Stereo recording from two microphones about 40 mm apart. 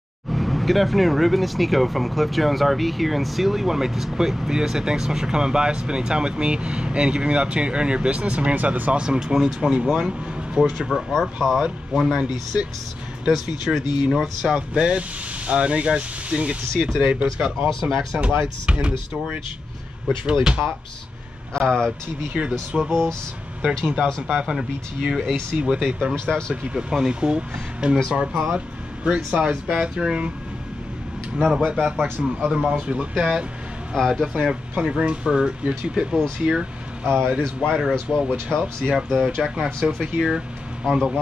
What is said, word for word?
Good afternoon, Ruben. It's Nico from Cliff Jones R V here in Sealy. Want to make this quick video to say thanks so much for coming by, spending time with me, and giving me the opportunity to earn your business. I'm here inside this awesome twenty twenty-one Forest River R-Pod one ninety-six. It does feature the north-south bed. Uh, I know you guys didn't get to see it today, but it's got awesome accent lights in the storage, which really pops. Uh, T V here that swivels. thirteen thousand five hundred B T U A C with a thermostat, so keep it plenty cool in this R-Pod. Great sized bathroom. Not a wet bath like some other models we looked at. Uh, definitely have plenty of room for your two pit bulls here. Uh, it is wider as well, which helps. You have the jackknife sofa here on the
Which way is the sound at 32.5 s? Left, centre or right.
Right.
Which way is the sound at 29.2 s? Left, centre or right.
Right.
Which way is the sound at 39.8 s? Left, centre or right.
Centre.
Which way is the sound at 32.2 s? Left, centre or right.
Centre.